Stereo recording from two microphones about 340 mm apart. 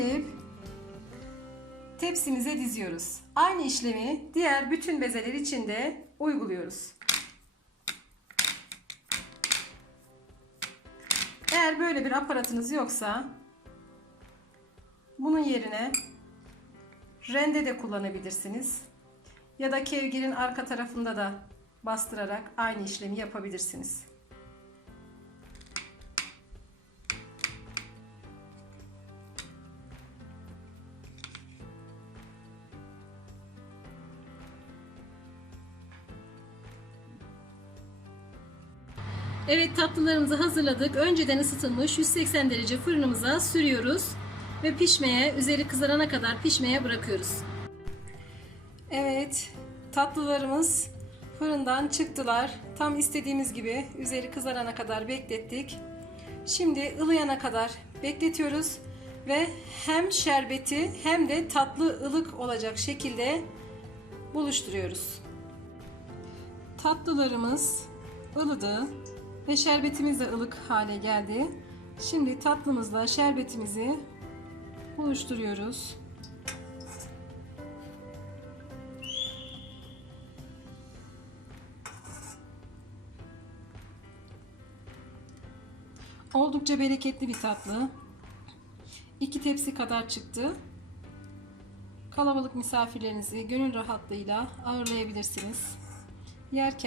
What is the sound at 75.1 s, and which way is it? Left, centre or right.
A woman's voice, centre.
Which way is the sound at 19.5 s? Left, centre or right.
Centre.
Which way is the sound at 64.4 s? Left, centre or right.
Centre.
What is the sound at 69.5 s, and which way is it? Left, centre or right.
A woman's voice, centre.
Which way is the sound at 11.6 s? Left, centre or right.
Centre.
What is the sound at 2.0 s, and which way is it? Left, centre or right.
A woman's voice, centre.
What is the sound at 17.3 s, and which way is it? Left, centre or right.
A woman's voice, centre.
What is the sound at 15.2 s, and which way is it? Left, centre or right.
A woman's voice, centre.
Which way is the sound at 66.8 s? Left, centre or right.
Centre.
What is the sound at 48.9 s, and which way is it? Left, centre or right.
A woman's voice, centre.